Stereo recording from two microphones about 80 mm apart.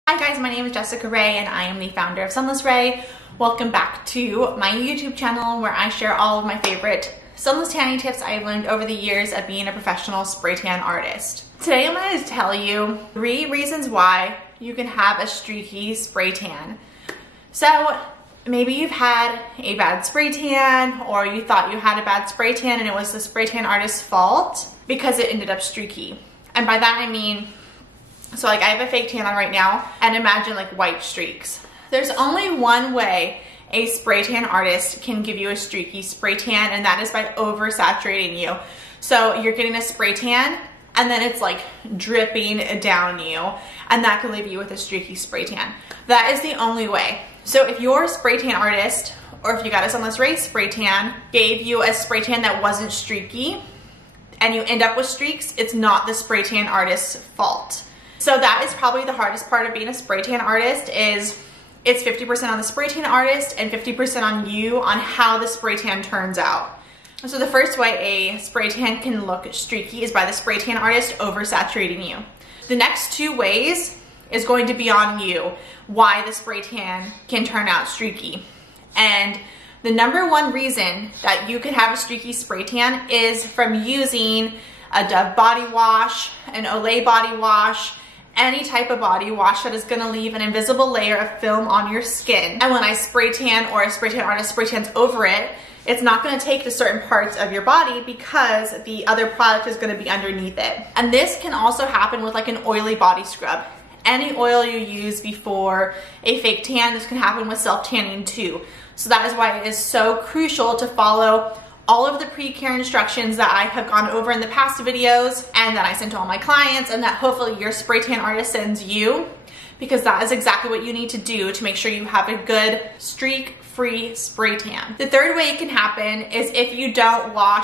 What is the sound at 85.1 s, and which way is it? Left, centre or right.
A woman's voice, centre.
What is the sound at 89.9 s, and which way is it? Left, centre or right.
A woman's voice, centre.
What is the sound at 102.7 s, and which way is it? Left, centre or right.
A woman's voice, centre.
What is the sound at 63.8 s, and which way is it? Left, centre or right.
A woman's voice, centre.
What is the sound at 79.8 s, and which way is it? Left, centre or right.
A woman's voice, centre.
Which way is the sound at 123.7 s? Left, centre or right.
Centre.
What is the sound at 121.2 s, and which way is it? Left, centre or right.
A woman's voice, centre.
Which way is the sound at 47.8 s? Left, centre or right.
Centre.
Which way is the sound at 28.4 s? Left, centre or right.
Centre.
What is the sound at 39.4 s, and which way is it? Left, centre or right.
A woman's voice, centre.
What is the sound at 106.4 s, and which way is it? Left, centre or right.
A woman's voice, centre.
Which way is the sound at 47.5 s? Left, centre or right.
Centre.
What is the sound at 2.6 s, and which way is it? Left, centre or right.
A woman's voice, centre.